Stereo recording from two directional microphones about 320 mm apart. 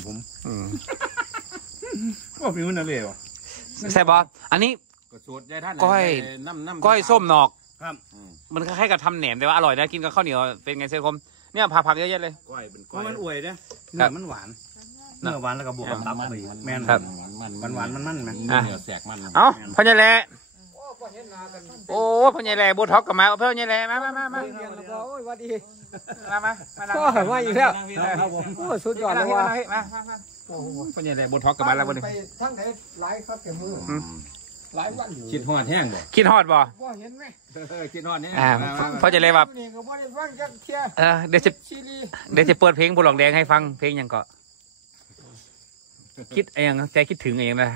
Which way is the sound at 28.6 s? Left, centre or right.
Centre.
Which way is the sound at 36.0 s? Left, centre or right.
Right.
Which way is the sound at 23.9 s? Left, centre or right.
Centre.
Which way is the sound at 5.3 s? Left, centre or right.
Centre.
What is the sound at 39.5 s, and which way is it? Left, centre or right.
Speech, centre.